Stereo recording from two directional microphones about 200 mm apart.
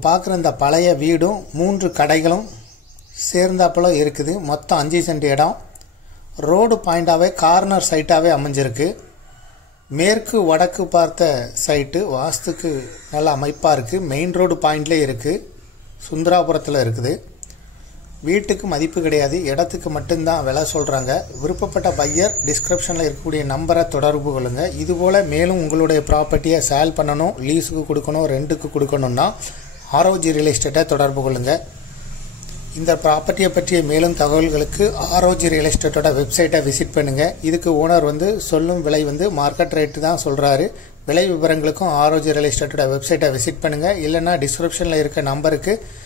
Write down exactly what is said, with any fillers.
பார்க்குற இந்த பழைய வீடும் மூன்று கடைகளும் சேர்ந்தாப்புல இருக்குது. மொத்தம் அஞ்சு சென்ட் இடம். ரோடு பாயிண்டாகவே கார்னர் சைட்டாகவே அமைஞ்சிருக்கு. மேற்கு வடக்கு பார்த்த சைட்டு வாஸ்துக்கு நல்ல அமைப்பாக இருக்குது. மெயின் ரோடு பாயிண்ட்லேயே இருக்குது. சுந்தராபுரத்தில் இருக்குது. வீட்டுக்கு மதிப்பு கிடையாது, இடத்துக்கு மட்டும்தான் விலை சொல்கிறாங்க. விருப்பப்பட்ட பையர் டிஸ்கிரிப்ஷனில் இருக்கக்கூடிய நம்பரை தொடர்பு கொள்ளுங்கள். இதுபோல் மேலும் உங்களுடைய ப்ராப்பர்ட்டியை சேல் பண்ணணும், லீஸுக்கு கொடுக்கணும், ரெண்ட்டுக்கு கொடுக்கணுன்னா ஆரோஜி ரியல் எஸ்டேட்டை தொடர்பு கொள்ளுங்கள். இந்த ப்ராப்பர்ட்டியை பற்றிய மேலும் தகவல்களுக்கு ஆரோஜி ரியல் எஸ்டேட்டோட வெப்சைட்டை விசிட் பண்ணுங்கள். இதுக்கு ஓனர் வந்து சொல்லும் விலை வந்து மார்க்கெட் ரேட்டு தான் சொல்கிறாரு. விலை விவரங்களுக்கும் ஆரோஜி ரியல் எஸ்டேட்டோட வெப்சைட்டை விசிட் பண்ணுங்கள். இல்லைன்னா டிஸ்கிரிப்ஷனில் இருக்க நம்பருக்கு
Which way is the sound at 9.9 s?
40° left (ahead or behind).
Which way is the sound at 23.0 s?
40° left (ahead or behind).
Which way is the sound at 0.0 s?
40° left (ahead or behind).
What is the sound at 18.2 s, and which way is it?
Speech, 40° left (ahead or behind).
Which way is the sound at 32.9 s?
40° left (ahead or behind).